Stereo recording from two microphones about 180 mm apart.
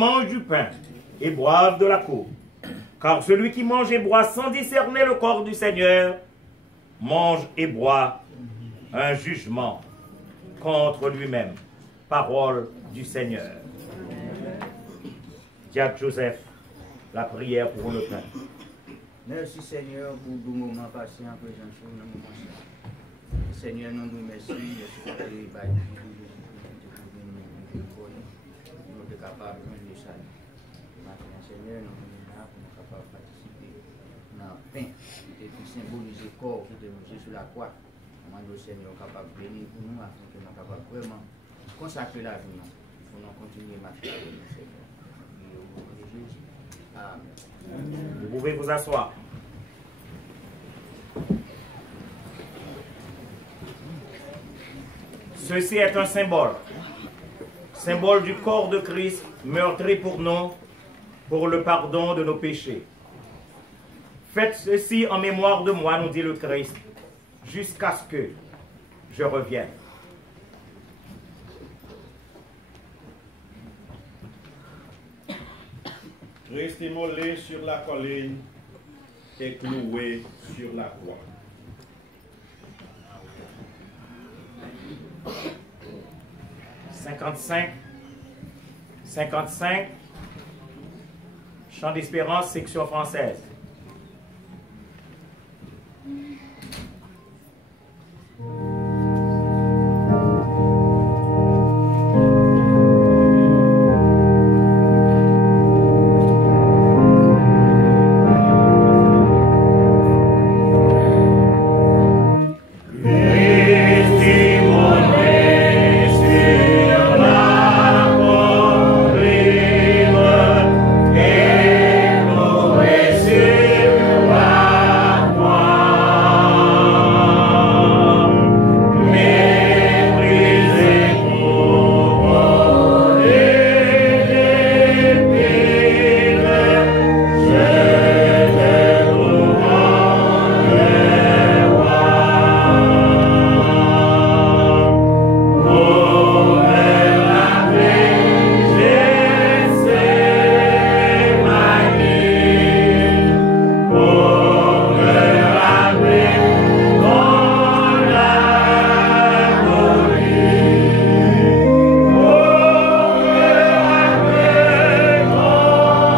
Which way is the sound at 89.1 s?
5° right (ahead or behind).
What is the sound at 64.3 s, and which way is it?
A man's voice, 5° right (ahead or behind).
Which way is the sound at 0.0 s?
25° left (ahead or behind).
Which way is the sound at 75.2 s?
30° left (ahead or behind).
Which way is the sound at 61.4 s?
5° right (ahead or behind).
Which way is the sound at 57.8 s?
5° right (ahead or behind).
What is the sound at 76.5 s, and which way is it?
A man's voice, 35° left (ahead or behind).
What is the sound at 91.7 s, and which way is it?
Speech, 5° right (ahead or behind).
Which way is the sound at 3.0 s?
15° left (ahead or behind).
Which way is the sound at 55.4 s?
Centre (ahead or behind).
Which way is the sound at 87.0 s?
Centre (ahead or behind).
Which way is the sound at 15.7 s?
5° right (ahead or behind).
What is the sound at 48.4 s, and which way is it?
A man's voice, 15° right (ahead or behind).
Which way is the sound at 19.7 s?
15° left (ahead or behind).